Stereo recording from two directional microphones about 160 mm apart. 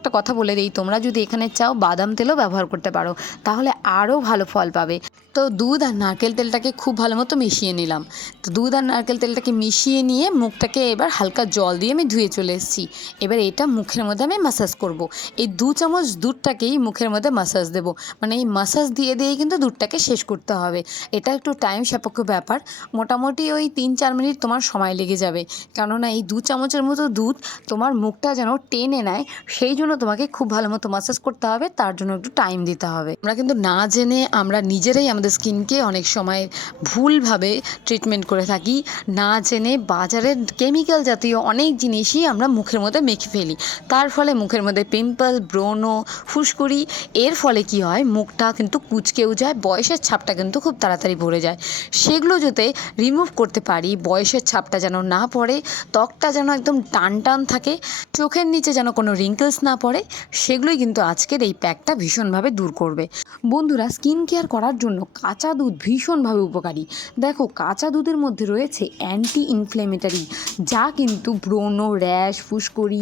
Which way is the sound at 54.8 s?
20° left (ahead or behind).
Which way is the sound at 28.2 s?
30° left (ahead or behind).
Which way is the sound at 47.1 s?
30° left (ahead or behind).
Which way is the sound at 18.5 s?
25° left (ahead or behind).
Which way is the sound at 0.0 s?
20° left (ahead or behind).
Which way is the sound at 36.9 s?
25° left (ahead or behind).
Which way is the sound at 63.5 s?
20° left (ahead or behind).